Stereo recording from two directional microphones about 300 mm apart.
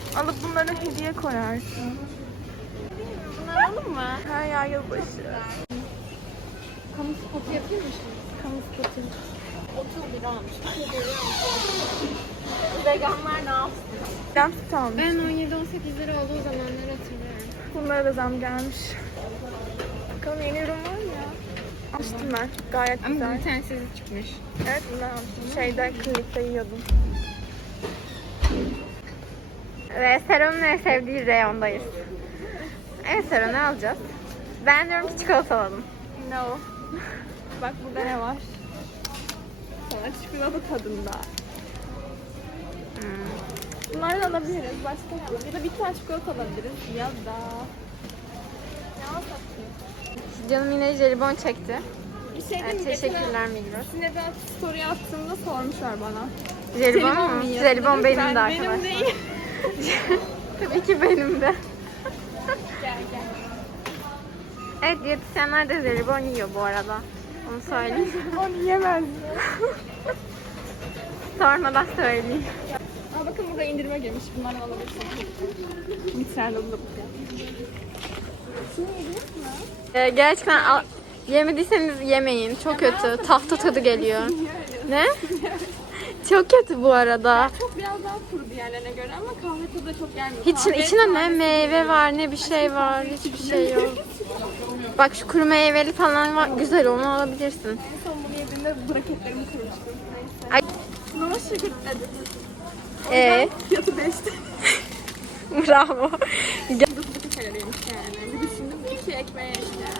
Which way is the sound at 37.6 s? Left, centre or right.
Centre.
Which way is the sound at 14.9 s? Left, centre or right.
Left.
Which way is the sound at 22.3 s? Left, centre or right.
Centre.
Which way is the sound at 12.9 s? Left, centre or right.
Centre.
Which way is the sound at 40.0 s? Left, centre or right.
Left.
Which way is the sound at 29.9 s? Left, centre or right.
Centre.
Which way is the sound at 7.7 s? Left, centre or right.
Right.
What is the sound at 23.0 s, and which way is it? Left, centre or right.
Speech, left.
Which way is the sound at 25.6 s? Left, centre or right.
Centre.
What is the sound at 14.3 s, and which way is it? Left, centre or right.
A woman's voice, centre.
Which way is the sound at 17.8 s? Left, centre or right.
Centre.